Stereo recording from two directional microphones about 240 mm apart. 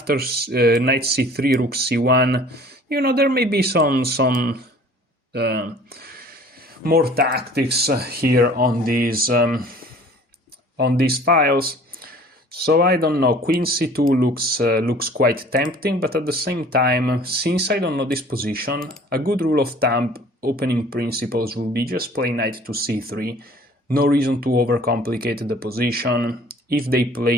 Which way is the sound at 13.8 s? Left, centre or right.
Right.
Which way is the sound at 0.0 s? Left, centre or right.
Right.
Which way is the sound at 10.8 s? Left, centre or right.
Right.